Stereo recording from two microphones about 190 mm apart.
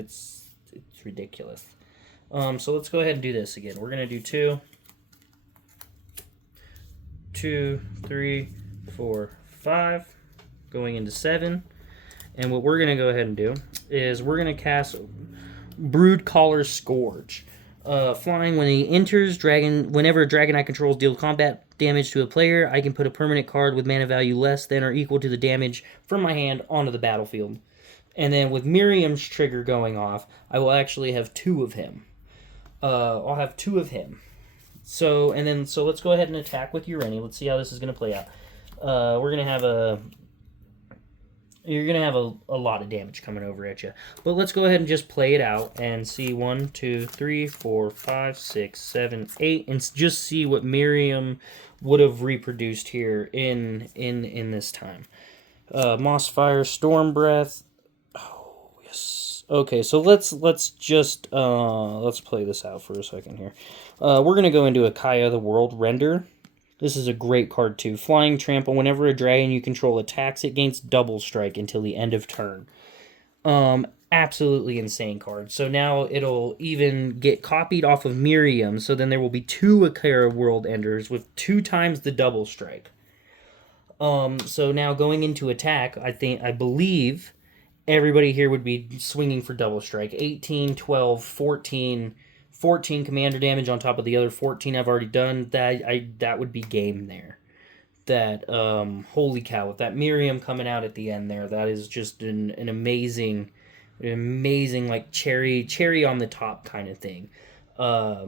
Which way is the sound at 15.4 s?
55° right (ahead or behind).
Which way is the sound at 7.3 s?
55° right (ahead or behind).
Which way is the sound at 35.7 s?
40° right (ahead or behind).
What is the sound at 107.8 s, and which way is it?
Speech, 45° right (ahead or behind).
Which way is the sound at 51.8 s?
35° right (ahead or behind).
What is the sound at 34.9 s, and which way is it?
Speech, 60° right (ahead or behind).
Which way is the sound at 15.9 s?
60° right (ahead or behind).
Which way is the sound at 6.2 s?
20° right (ahead or behind).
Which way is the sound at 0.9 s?
60° right (ahead or behind).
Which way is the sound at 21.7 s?
70° right (ahead or behind).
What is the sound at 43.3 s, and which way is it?
Speech, 60° right (ahead or behind).